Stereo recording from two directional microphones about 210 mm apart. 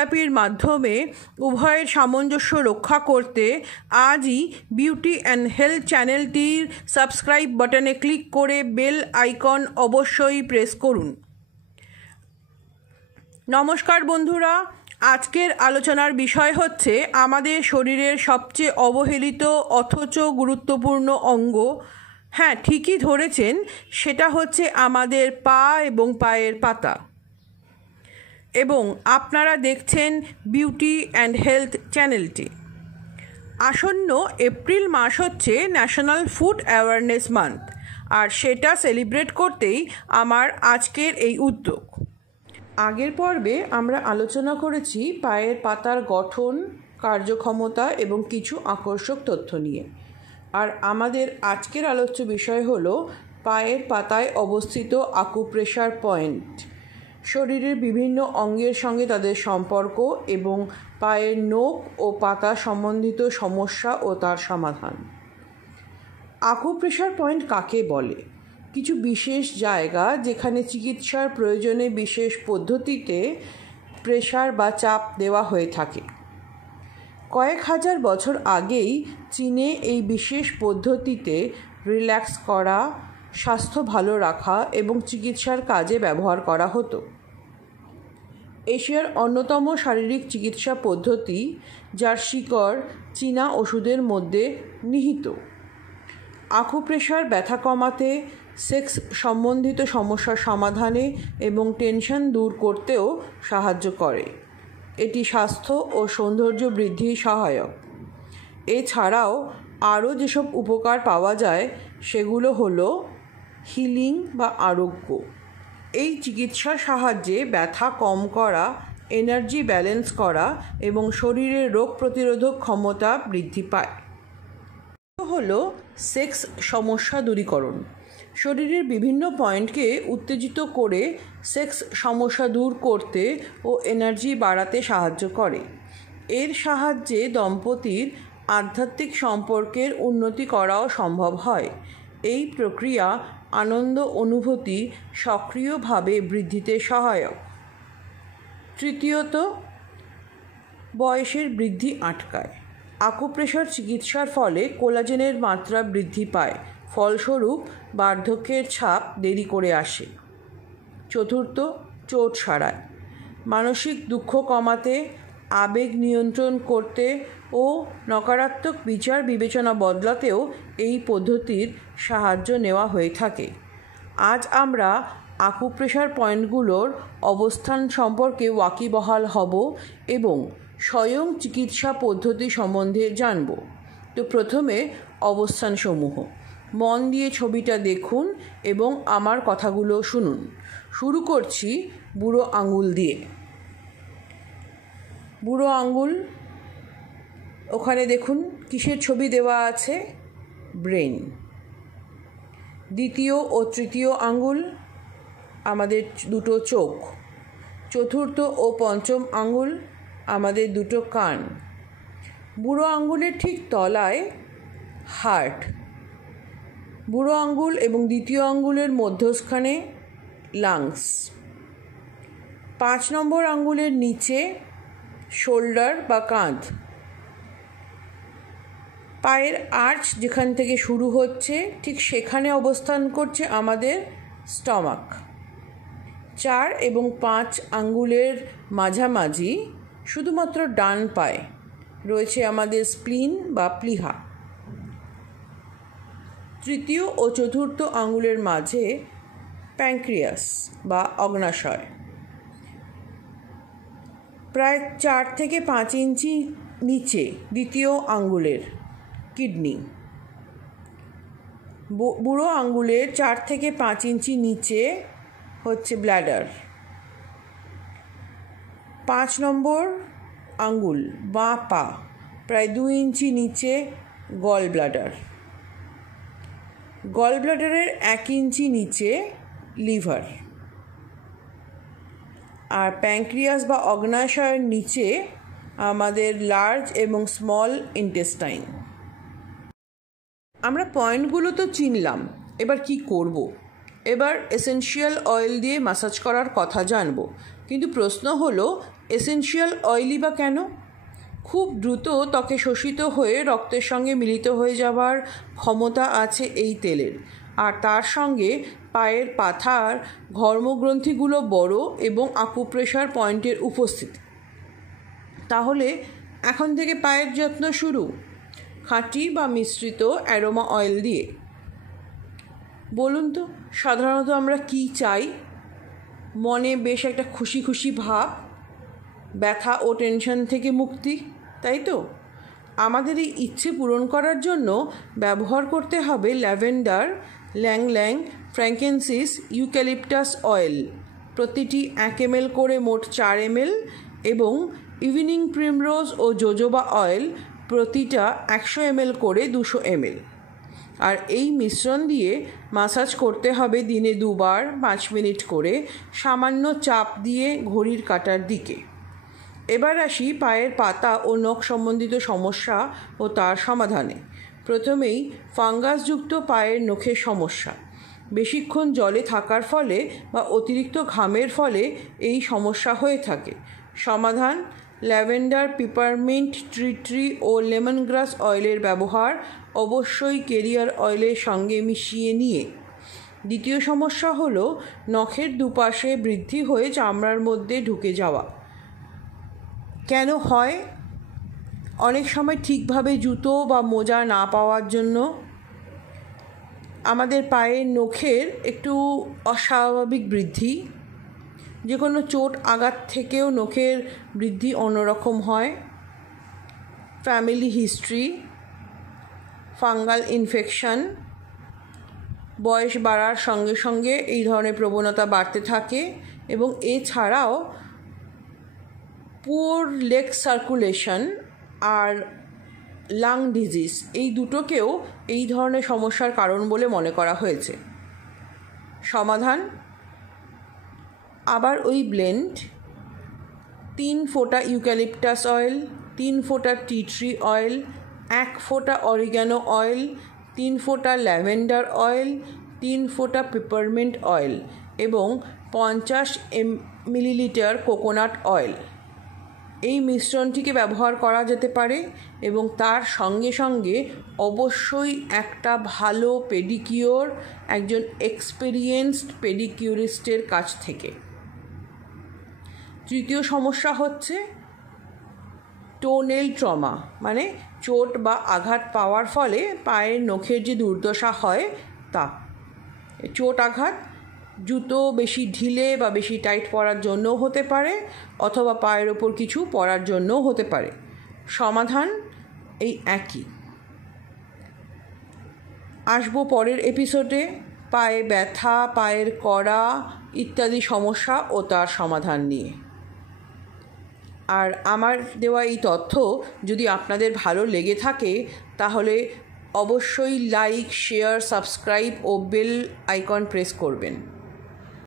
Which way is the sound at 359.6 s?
30° right (ahead or behind).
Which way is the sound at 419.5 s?
25° right (ahead or behind).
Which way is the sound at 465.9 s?
25° right (ahead or behind).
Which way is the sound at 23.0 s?
35° right (ahead or behind).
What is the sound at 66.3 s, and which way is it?
Speech, 20° right (ahead or behind).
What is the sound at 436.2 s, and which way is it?
Speech, 30° right (ahead or behind).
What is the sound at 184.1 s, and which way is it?
Speech, 25° right (ahead or behind).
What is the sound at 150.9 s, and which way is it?
Speech, 25° right (ahead or behind).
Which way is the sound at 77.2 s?
20° right (ahead or behind).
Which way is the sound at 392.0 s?
35° right (ahead or behind).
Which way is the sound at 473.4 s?
30° right (ahead or behind).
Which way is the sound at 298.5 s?
20° right (ahead or behind).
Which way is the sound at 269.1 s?
25° right (ahead or behind).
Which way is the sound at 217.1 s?
20° right (ahead or behind).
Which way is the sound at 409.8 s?
30° right (ahead or behind).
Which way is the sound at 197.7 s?
20° right (ahead or behind).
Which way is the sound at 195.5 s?
20° right (ahead or behind).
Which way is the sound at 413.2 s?
25° right (ahead or behind).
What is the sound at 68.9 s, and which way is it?
A woman's voice, 20° right (ahead or behind).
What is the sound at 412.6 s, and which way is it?
A woman's voice, 30° right (ahead or behind).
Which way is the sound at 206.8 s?
20° right (ahead or behind).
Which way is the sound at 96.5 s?
25° right (ahead or behind).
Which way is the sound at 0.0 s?
35° right (ahead or behind).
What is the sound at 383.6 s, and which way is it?
A woman's voice, 30° right (ahead or behind).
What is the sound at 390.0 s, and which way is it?
A woman's voice, 35° right (ahead or behind).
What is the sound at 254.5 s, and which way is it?
A woman's voice, 25° right (ahead or behind).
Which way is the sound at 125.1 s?
25° right (ahead or behind).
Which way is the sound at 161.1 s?
25° right (ahead or behind).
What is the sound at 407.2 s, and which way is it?
A woman's voice, 25° right (ahead or behind).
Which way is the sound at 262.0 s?
25° right (ahead or behind).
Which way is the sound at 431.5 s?
30° right (ahead or behind).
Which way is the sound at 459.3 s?
30° right (ahead or behind).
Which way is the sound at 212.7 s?
20° right (ahead or behind).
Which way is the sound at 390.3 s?
35° right (ahead or behind).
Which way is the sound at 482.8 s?
30° right (ahead or behind).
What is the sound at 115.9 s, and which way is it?
A woman's voice, 30° right (ahead or behind).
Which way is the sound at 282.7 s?
25° right (ahead or behind).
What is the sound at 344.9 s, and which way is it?
A woman's voice, 25° right (ahead or behind).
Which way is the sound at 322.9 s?
25° right (ahead or behind).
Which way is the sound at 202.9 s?
20° right (ahead or behind).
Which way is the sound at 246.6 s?
25° right (ahead or behind).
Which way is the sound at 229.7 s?
25° right (ahead or behind).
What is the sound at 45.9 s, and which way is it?
Speech, 20° right (ahead or behind).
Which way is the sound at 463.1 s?
25° right (ahead or behind).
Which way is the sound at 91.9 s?
20° right (ahead or behind).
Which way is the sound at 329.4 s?
25° right (ahead or behind).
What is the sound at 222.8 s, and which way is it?
Speech, 20° right (ahead or behind).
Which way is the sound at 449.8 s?
30° right (ahead or behind).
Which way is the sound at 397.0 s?
30° right (ahead or behind).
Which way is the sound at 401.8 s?
30° right (ahead or behind).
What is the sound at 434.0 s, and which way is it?
A woman's voice, 30° right (ahead or behind).